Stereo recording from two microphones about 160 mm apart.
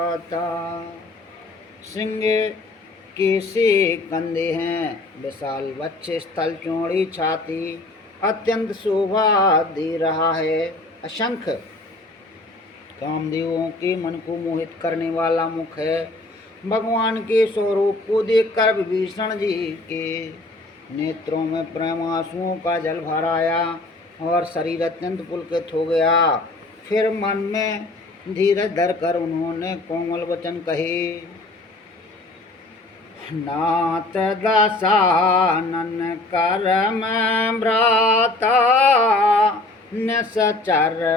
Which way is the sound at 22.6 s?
15° left (ahead or behind).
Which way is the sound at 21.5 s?
25° left (ahead or behind).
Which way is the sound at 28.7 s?
20° left (ahead or behind).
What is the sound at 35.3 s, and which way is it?
Music, 15° left (ahead or behind).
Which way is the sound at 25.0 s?
30° left (ahead or behind).